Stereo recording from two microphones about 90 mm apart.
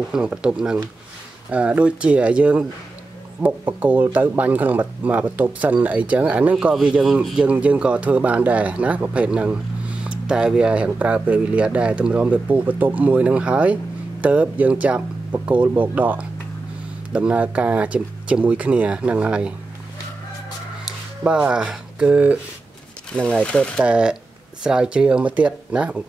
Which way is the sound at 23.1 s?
10° left (ahead or behind).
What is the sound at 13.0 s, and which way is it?
Speech, 15° right (ahead or behind).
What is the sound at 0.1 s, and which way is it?
Speech, 10° right (ahead or behind).